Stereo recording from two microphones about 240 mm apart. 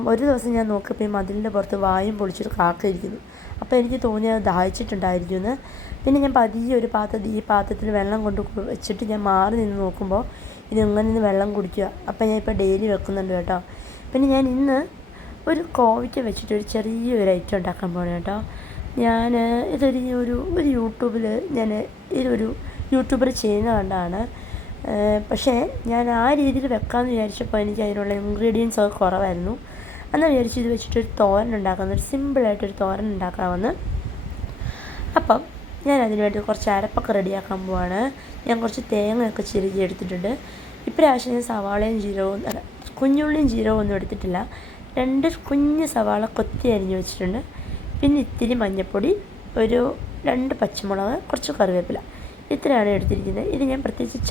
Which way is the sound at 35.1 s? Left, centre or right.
Centre.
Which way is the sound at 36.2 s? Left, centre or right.
Centre.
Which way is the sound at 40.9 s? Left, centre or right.
Centre.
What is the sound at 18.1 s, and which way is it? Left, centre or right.
A woman's voice, centre.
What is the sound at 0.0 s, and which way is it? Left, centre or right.
A woman's voice, centre.